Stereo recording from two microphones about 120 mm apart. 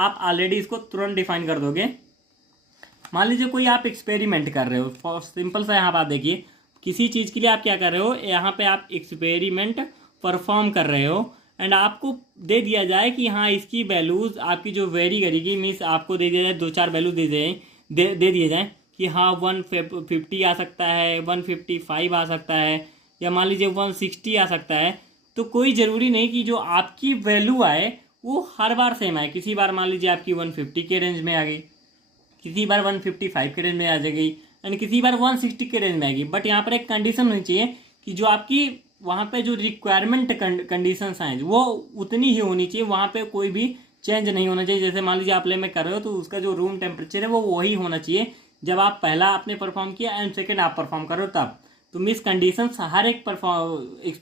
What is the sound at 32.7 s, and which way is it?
Speech, 35° right (ahead or behind).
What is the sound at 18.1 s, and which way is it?
Speech, 65° right (ahead or behind).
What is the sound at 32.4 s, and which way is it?
Speech, 55° right (ahead or behind).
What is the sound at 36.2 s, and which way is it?
Speech, 50° right (ahead or behind).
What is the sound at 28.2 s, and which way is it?
Speech, 65° right (ahead or behind).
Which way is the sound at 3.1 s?
30° right (ahead or behind).